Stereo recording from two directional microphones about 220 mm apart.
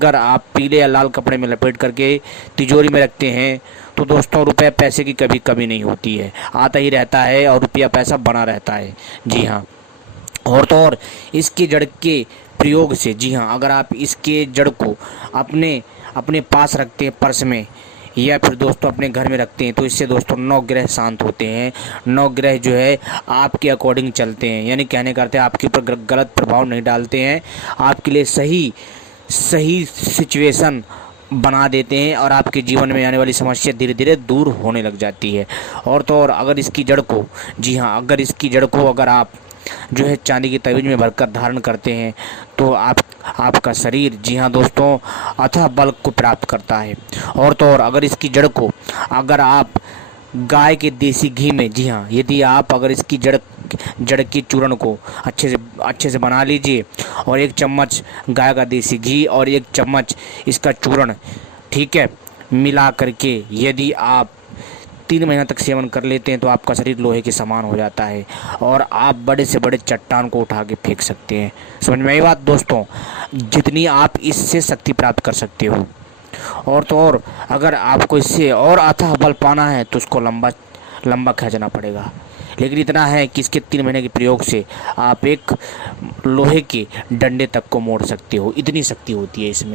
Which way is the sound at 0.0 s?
50° right (ahead or behind).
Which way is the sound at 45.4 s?
45° right (ahead or behind).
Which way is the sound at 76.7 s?
45° right (ahead or behind).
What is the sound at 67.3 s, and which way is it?
Speech, 45° right (ahead or behind).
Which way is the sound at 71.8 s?
50° right (ahead or behind).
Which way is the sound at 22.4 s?
45° right (ahead or behind).